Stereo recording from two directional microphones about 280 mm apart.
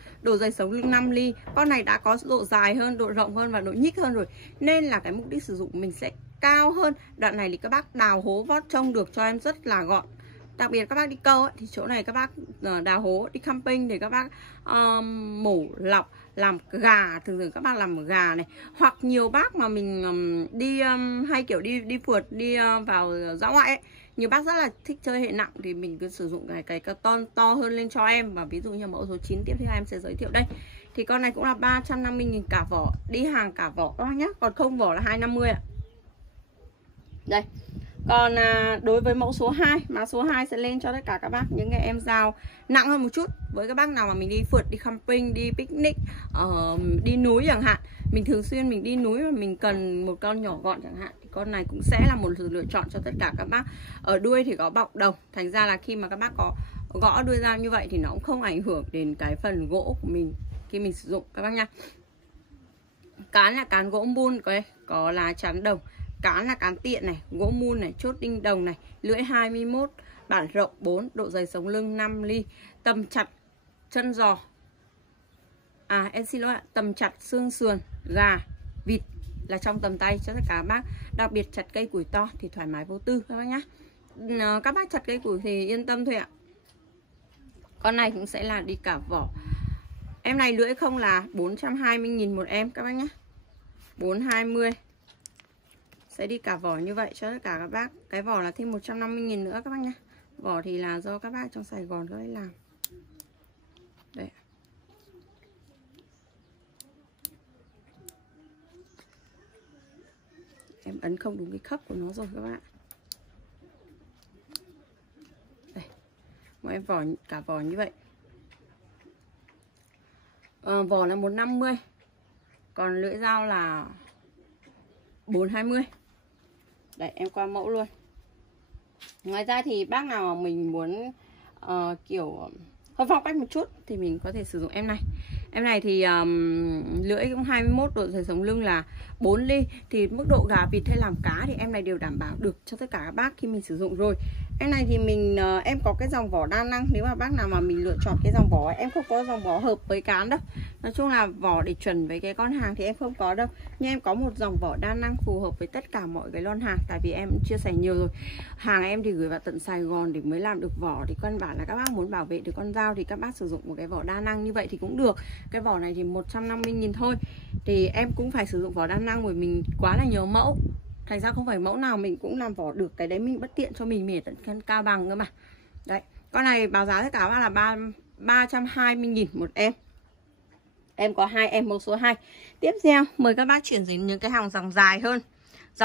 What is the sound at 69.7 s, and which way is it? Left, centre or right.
Speech, right.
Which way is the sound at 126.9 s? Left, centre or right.
Right.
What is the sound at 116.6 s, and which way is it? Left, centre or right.
A woman's voice, right.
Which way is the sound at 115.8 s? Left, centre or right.
Right.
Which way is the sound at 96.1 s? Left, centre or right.
Right.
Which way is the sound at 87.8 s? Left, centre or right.
Right.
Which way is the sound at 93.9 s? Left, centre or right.
Right.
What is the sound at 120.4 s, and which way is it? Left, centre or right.
A woman's voice, right.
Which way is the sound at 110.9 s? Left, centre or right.
Right.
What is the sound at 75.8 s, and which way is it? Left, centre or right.
A woman's voice, right.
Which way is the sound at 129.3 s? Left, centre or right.
Right.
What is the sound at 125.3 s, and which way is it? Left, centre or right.
A woman's voice, right.